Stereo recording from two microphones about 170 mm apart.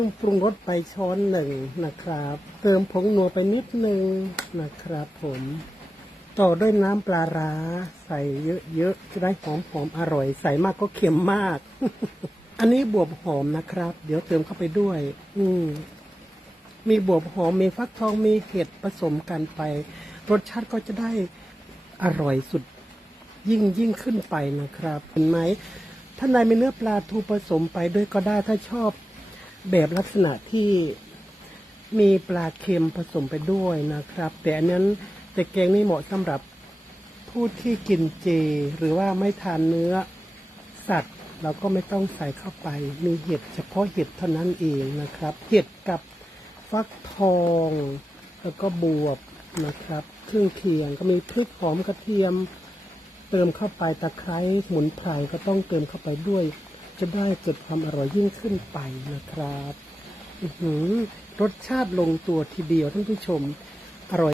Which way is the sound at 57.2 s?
30° left (ahead or behind).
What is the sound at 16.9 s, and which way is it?
Speech, centre (ahead or behind).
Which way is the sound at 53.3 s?
30° left (ahead or behind).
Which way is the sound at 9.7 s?
5° left (ahead or behind).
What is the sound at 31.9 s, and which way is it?
Speech, 5° left (ahead or behind).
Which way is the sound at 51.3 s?
30° left (ahead or behind).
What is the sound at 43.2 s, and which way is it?
Speech, centre (ahead or behind).